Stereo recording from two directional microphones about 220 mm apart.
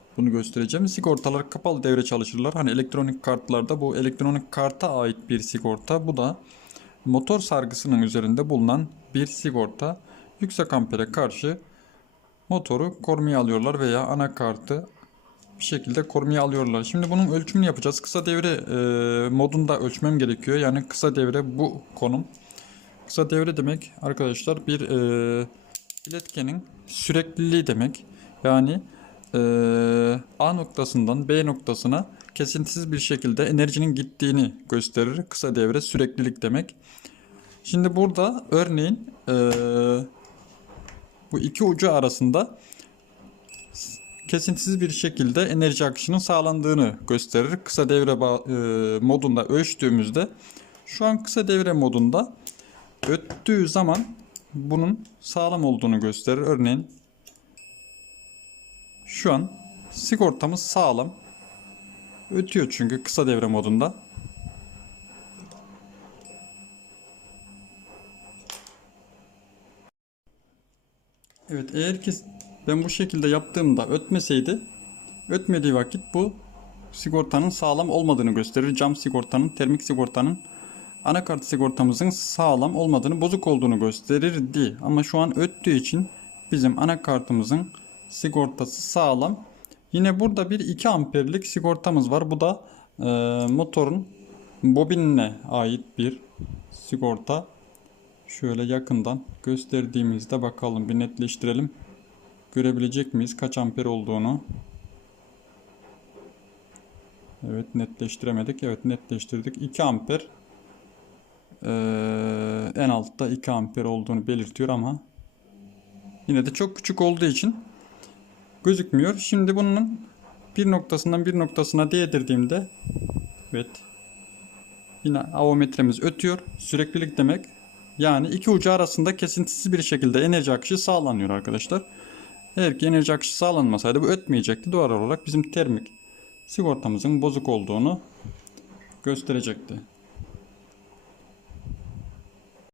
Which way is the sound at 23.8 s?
40° left (ahead or behind).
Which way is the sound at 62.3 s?
35° left (ahead or behind).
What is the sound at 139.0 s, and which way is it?
Speech, 35° left (ahead or behind).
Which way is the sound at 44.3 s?
35° left (ahead or behind).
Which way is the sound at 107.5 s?
30° left (ahead or behind).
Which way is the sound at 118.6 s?
35° left (ahead or behind).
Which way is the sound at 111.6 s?
40° left (ahead or behind).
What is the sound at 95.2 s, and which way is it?
Speech, 30° left (ahead or behind).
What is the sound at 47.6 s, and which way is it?
Speech, 45° left (ahead or behind).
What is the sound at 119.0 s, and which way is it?
Speech, 40° left (ahead or behind).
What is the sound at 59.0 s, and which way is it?
Speech, 45° left (ahead or behind).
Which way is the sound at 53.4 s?
45° left (ahead or behind).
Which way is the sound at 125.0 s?
40° left (ahead or behind).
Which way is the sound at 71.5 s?
40° left (ahead or behind).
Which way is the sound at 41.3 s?
45° left (ahead or behind).